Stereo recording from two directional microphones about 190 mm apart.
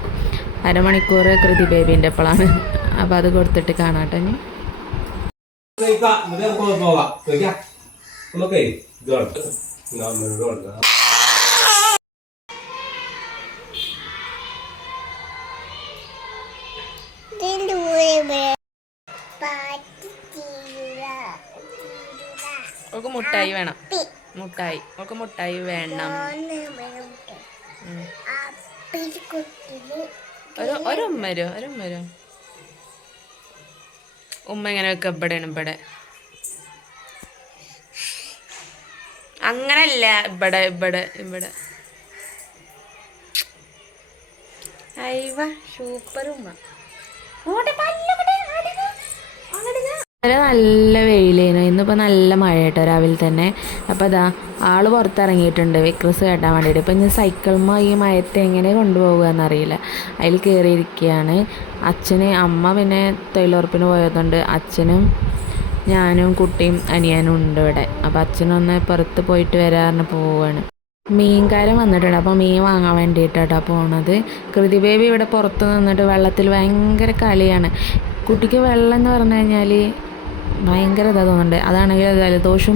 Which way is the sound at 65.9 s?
60° left (ahead or behind).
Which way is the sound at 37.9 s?
5° right (ahead or behind).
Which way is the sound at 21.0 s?
10° right (ahead or behind).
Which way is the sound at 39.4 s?
5° right (ahead or behind).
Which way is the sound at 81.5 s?
60° left (ahead or behind).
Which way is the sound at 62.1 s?
55° left (ahead or behind).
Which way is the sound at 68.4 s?
55° left (ahead or behind).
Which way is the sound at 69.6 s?
60° left (ahead or behind).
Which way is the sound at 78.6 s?
55° left (ahead or behind).